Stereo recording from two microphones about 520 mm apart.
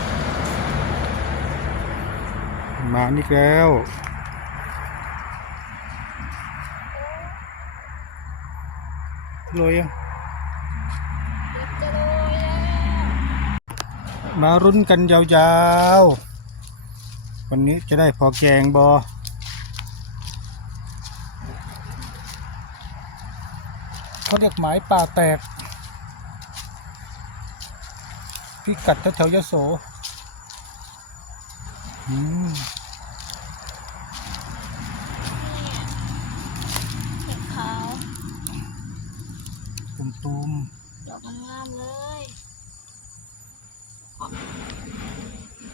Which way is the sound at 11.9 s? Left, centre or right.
Right.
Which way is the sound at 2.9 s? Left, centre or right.
Right.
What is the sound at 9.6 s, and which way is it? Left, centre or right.
Speech, right.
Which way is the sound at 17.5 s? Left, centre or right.
Right.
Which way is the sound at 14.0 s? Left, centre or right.
Right.